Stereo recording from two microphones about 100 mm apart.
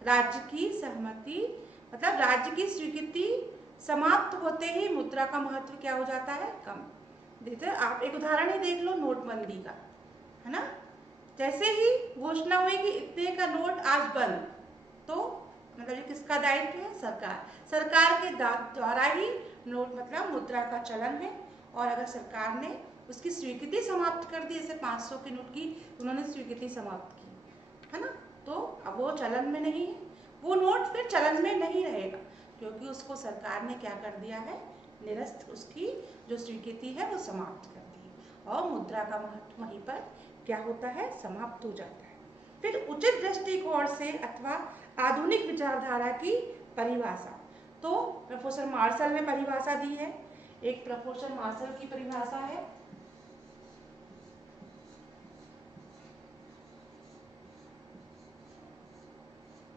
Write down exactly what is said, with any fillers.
राज्य की सहमति मतलब राज्य की स्वीकृति समाप्त होते ही मुद्रा का महत्व क्या हो जाता है, कम। देखते आप एक उदाहरण ही देख लो नोटबंदी का, है ना। जैसे ही घोषणा हुई कि इतने का नोट आज बंद, तो मतलब ये किसका दायित्व है, सरकार सरकार के द्वारा ही नोट मतलब मुद्रा का चलन है। और अगर सरकार ने उसकी स्वीकृति समाप्त कर दी, जैसे पाँच सौ के नोट की उन्होंने स्वीकृति समाप्त की, है ना, तो अब वो चलन में नहीं है, वो नोट फिर चलन में नहीं रहेगा, क्योंकि उसको सरकार ने क्या कर दिया है, निरस्त, उसकी जो स्वीकृति है वो समाप्त कर दी, और मुद्रा का महत्व वहीं पर क्या होता है, समाप्त हो जाता है। फिर उचित दृष्टिकोण से अथवा आधुनिक विचारधारा की परिभाषा, तो प्रोफेसर मार्शल ने परिभाषा दी है, एक प्रोफेसर मार्शल की परिभाषा है,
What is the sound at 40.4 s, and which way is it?
A woman's voice, 15° right (ahead or behind).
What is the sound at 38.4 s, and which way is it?
A woman's voice, 5° right (ahead or behind).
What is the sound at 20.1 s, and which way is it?
A woman's voice, 10° right (ahead or behind).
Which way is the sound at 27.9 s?
15° right (ahead or behind).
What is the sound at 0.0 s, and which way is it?
A woman's voice, 10° right (ahead or behind).